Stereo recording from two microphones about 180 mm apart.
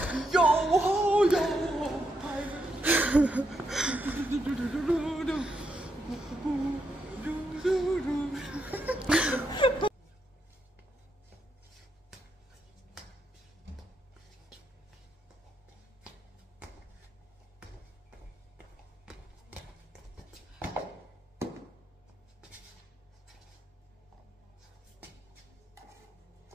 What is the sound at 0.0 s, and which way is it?
Music, 5° right (ahead or behind).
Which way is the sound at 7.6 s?
Centre (ahead or behind).